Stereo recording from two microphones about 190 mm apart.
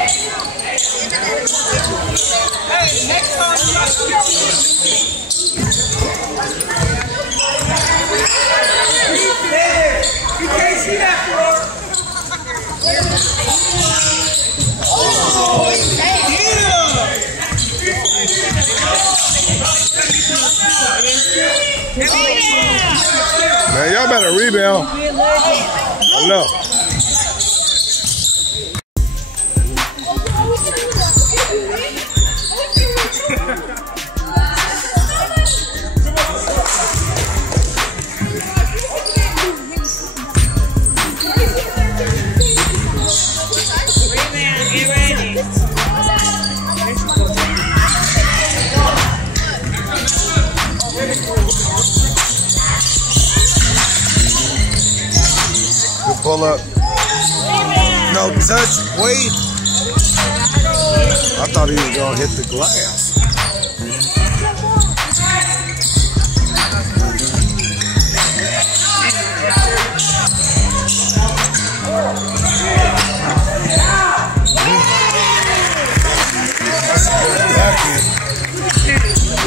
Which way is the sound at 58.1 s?
5° right (ahead or behind).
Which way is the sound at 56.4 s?
Centre (ahead or behind).